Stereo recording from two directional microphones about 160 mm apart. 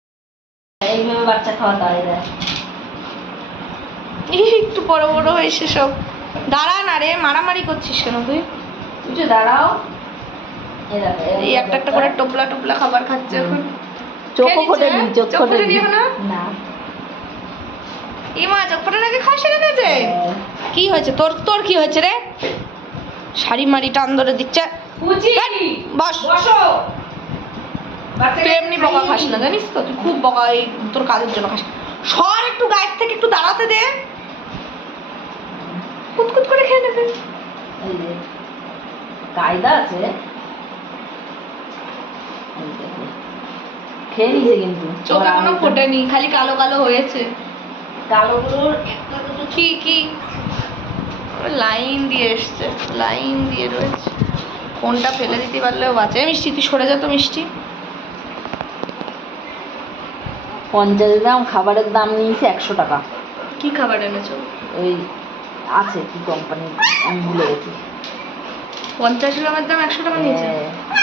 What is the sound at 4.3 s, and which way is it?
A woman's voice, centre (ahead or behind).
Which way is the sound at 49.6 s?
5° right (ahead or behind).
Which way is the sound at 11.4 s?
5° right (ahead or behind).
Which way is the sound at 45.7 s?
20° right (ahead or behind).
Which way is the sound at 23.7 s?
5° left (ahead or behind).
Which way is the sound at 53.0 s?
25° left (ahead or behind).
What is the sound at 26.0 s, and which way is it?
A woman's voice, 5° left (ahead or behind).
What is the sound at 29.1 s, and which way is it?
A woman's voice, 10° right (ahead or behind).